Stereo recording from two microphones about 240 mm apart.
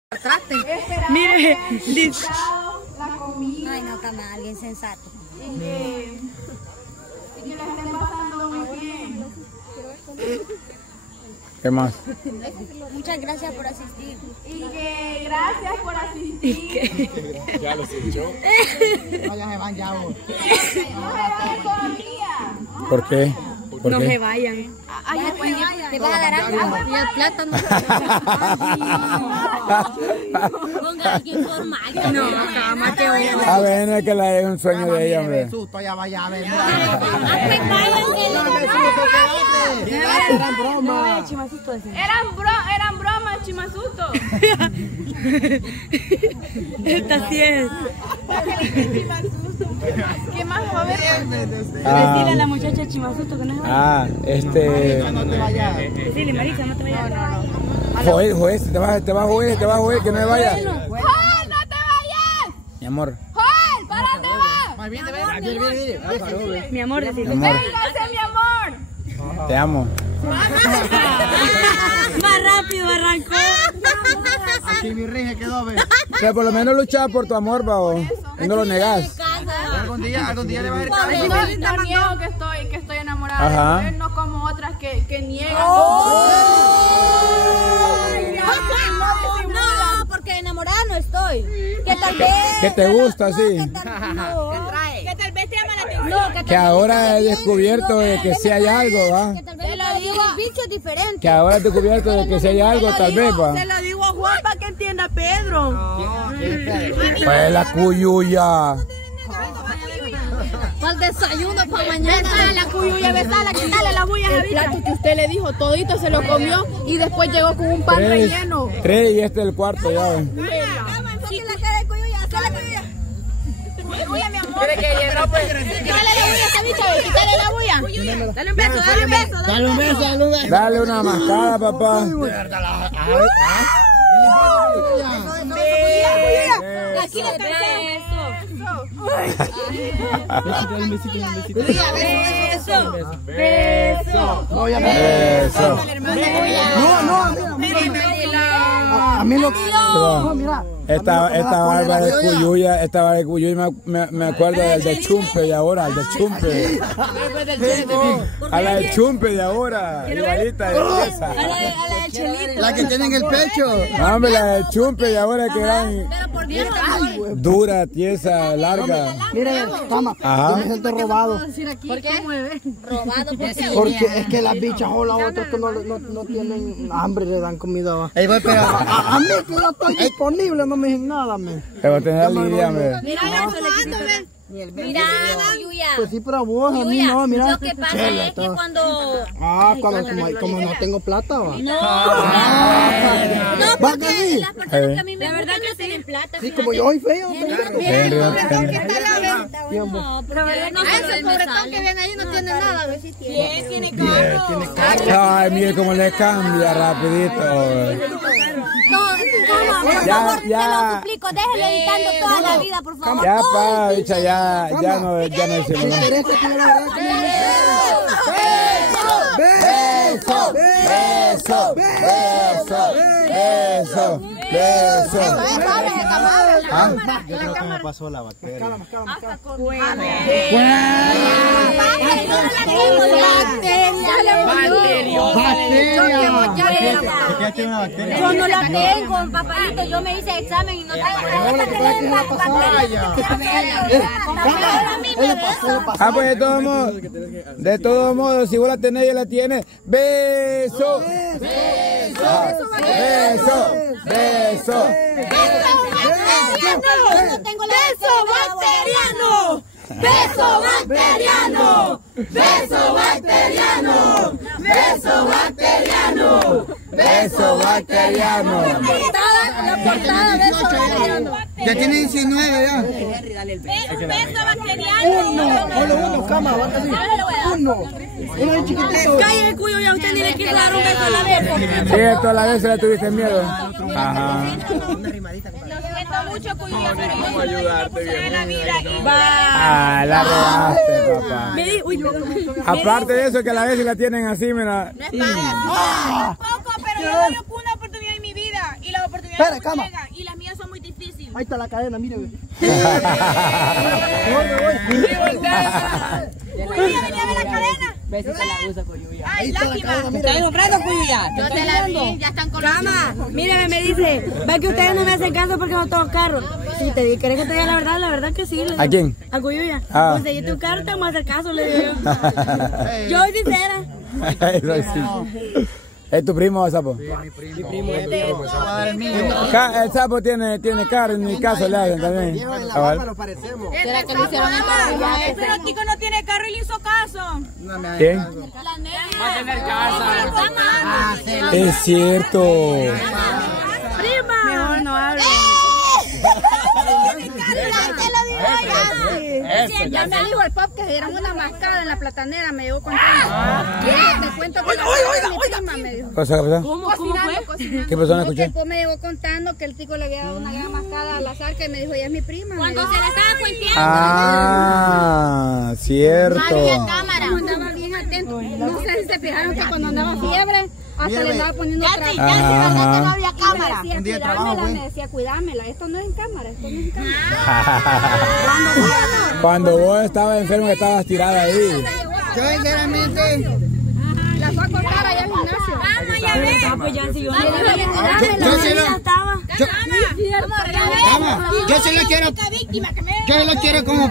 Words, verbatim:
Mire, dice. Ay, no, está mal, bien sensato. Y que, y que la estén pasando muy bien. ¿Qué más? Muchas gracias por asistir. Y que gracias por asistir. Ya lo escuchó. No, ya se van ya vos. No se vayan todavía. ¿Por qué? ¿Por no qué? Se vayan. Ay, después te vas a dar agua y el plátano. Ponga a alguien formal. No, acá más que hoy. A ver, no es que la es un sueño de ella, hombre. Susto, ya vaya a ver. Eran bromas. Eran bromas, eran bromas, Chimasuto. Esta sí es. ¿Qué más va a ver? Decirle a la muchacha Chimasuto que no se vaya. Ah, este. No te vayas. Decirle, Marisa, no te vayas. No, no, no. Joel, Joel, te vas, te vas a Joel, te vas a Joel, que no me vayas. Joel, no te vayas. Mi amor. Joel, ¿para dónde vas? Mi amor, decirle. Véngase, mi amor. Te amo. Más rápido arrancó. Aquí mi rey quedó, ¿ves? Pero por lo menos luchaba por tu amor, pavo. Y no lo negás. Algún día, algún día le va a hacer caso. No, no niego que estoy, que estoy enamorada. Ajá. De él, no como otras que, que niegan. Oh. No, no, porque enamorada no estoy. Que tal vez. Que te gusta, sí. Que tal, no. Que tal vez te llama la atención. No, que, que ahora he descubierto de que si hay algo, ¿va? Que tal vez lo digo a bichos diferentes. Que ahora he descubierto de que si hay algo, tal vez, va. Se lo digo a Juan para que entienda Pedro. No, pues la cuyuya. Para el desayuno, para mañana. Besale la cuyuya, besala, quítale la bulla. El plato que usted le dijo, todito se lo comió y después llegó con un pan tres, relleno. Tres y este es el cuarto, ya ven. Sí, la cara de cuyuya, haz la cuyuya. Cuyuya, mi amor. ¿Quiere que llegue? No, pues. Quítale la bulla a esta bicha, quítale la bulla. Dale un beso, dale un beso. Dale un beso, dale un beso. Dale una mascada, papá. De verdad, la... Aquí le cansé eso. Beso. Beso. Beso. No, no, mira. A mí lo no, mira. Esta, esta barba de cuyuya, esta barba de cuyuya me, me acuerdo del de Chumpe de ahora, el de Chumpe. A la de Chumpe de ahora, igualita de esa. A la del Chelito. La que tiene en el pecho. No, hombre, la de Chumpe de ahora que eran dura, tiesa, larga. Mire, toma, yo me siento robado. ¿Por qué? Robado porque porque es que las bichas o las otras que no, no, no tienen hambre, le dan comida. Ey, voy, pero a, a mí que no estoy disponible, no me dicen nada, me. Pero tener la lidia, me. Mira, mira, Yuya. Pues sí, pero vos, a mí no, mira. Lo que pasa Chela, es que cuando... Ah, cuando, como, como no tengo plata, va. No, ah, no, porque las personas que a mí me verdad no tienen plata. Sí, como yo soy feo. Bien, bien, bien. No, porque la verdad no, pobretón que viene ahí no tiene nada, a ver si tiene. Bien, tiene carro. Tiene carro. Ay, mire cómo le cambia rapidito. No, por ya, favor, ya. Te lo suplico, déjelo editando toda la vida, por favor. Ya, pa, bicha, ya, ya no, ya no decimos nada. Beso, beso, beso, beso, beso. ¿Ah? Yo creo que me pasó la bacteria. Hasta con bacteria. Yo no la tengo, papayito. Yo me hice examen y no tengo Ah, pues de todos modos, de todos modos, si vos la tenés, ella la tiene. Beso, beso, beso, beso. Beso bacteriano, beso bacteriano, beso bacteriano, beso bacteriano, beso bacteriano. La portada, la portada, beso bacteriano. Ya tiene diecinueve ya. Beso bacteriano. Uno, solo uno, cama, va a salir. Uno. Uno de chiquitito. Cállate el cuyo, ya usted ni le quiso dar un beso a la vez. Sí, toda la vez le tuviste miedo. Ajá. Lo siento mucho, cuyo, pero yo no ayudarte bien la vida. Ah, la regaste, papá. Aparte de eso, que a la vez la tienen así, mira. No es para poco, pero yo doy una oportunidad en mi vida. Y las oportunidades no llegan. Y las mías son muy difíciles. Ahí está la cadena, mire. Uy, ya venía de la cadena. Ves que la usa Cuyuya. Ay, lástima. Te estoy comprando, Cuyuya. Yo te la vi, ya están con cama. Míreme, me dice, ve que ustedes no me hacen caso porque no tengo carro. Sí, te di, ¿querés que te diga la verdad? La verdad que sí. ¿A quién? A Cuyuya. Ah. Conseguiste un carro, te vamos a hacer caso, le digo yo. Yo soy sincera. ¿Es tu primo o Sapo? Sí, mi primo. Mi primo es primo. El Sapo tiene, tiene carro, en mi caso le hacen también. En la barba nos parecemos. ¿Será que le hicieron el carro? Pero Tico no tiene carro y le hizo caso. No me ¿quién? La nena. Va a tener casa. Es cierto. Prima. Mejor no hablo. Ya me dijo el pop que dieron una mascada en la platanera, me llegó contando. Te cuento que mi prima me dijo. ¿Cómo? ¿Cómo fue? ¿Qué persona escuché? El pop me llegó contando que el Tico le había dado una gran mascada al azar, que me dijo, ella es mi prima. Cuando se la estaba cuenteando. Ah, cierto. No había cámara. Andaba bien atento. No sé si se fijaron que cuando andaba fiebre, hasta le andaba poniendo traje. Ya, ya, ya, no había cámara. Un día trabajo, güey. Me decía, cuidámela, esto no es en cámara, esto no es en cámara. Cuando vos estabas enfermo, estabas tirada ahí. Yo, sinceramente, la fue a acostar allá al gimnasio. Vamos, ya ves. Ah, pues ya sí, yo Yo se lo estaba. Yo se lo quiero. Yo se lo quiero como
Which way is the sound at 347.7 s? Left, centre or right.
Centre.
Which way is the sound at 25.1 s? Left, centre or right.
Left.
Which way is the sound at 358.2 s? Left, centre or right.
Left.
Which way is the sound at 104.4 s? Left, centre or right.
Centre.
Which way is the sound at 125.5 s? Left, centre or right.
Left.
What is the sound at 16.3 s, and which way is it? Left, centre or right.
Speech, right.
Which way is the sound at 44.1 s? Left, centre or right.
Right.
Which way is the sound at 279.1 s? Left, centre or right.
Left.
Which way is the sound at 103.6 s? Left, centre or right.
Right.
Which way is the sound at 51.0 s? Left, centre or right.
Centre.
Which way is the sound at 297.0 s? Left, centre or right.
Centre.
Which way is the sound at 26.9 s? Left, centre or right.
Right.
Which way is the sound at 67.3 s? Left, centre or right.
Centre.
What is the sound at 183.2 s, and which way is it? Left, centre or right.
Speech, right.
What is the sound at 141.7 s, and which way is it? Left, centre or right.
Speech, right.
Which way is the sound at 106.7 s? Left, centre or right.
Left.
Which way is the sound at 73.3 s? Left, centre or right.
Left.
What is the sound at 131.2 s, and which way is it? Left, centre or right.
Music, centre.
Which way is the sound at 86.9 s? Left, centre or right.
Right.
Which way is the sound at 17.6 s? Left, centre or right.
Left.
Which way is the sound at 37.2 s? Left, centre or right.
Left.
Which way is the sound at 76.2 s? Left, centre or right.
Left.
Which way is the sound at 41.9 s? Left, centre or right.
Centre.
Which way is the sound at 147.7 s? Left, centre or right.
Right.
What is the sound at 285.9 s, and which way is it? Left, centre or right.
Vehicle, centre.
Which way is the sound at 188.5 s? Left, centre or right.
Left.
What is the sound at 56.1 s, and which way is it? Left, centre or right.
Speech, right.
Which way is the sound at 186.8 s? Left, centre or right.
Left.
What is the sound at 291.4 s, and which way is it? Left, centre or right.
Speech, left.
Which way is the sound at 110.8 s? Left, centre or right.
Left.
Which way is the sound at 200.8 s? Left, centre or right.
Right.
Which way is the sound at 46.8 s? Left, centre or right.
Right.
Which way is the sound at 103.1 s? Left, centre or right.
Left.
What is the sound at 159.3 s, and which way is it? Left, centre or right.
Music, centre.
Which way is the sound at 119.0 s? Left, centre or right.
Centre.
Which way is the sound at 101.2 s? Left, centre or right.
Left.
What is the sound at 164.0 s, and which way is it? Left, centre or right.
Speech, centre.